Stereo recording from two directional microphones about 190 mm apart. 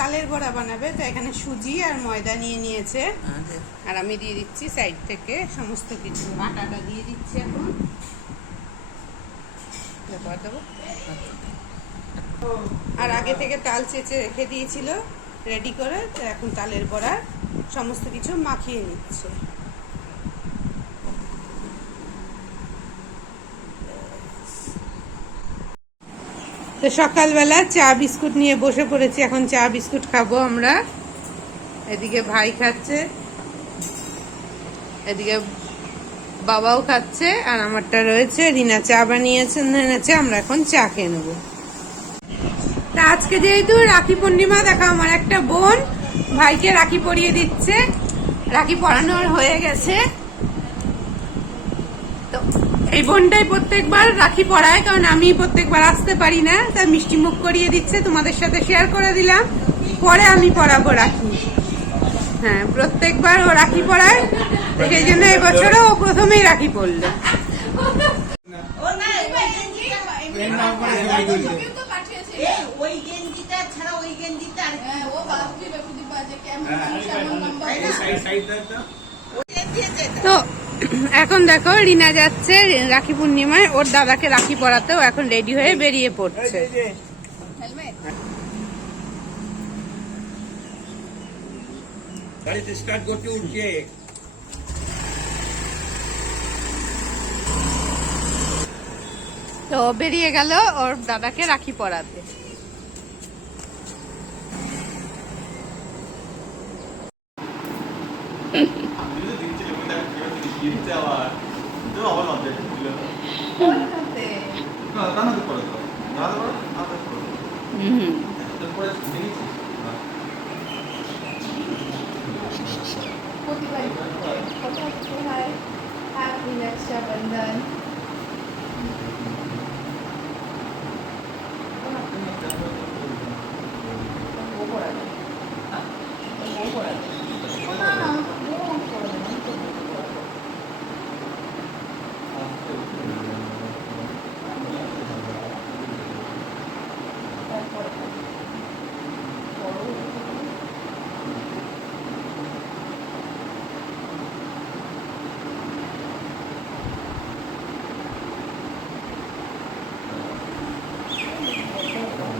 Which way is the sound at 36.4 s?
Centre (ahead or behind).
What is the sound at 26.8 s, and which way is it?
A woman's voice, centre (ahead or behind).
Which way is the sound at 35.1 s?
Centre (ahead or behind).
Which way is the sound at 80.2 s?
10° left (ahead or behind).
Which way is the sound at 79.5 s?
60° left (ahead or behind).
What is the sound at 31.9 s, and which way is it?
A woman's voice, 10° right (ahead or behind).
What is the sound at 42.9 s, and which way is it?
A woman's voice, 10° left (ahead or behind).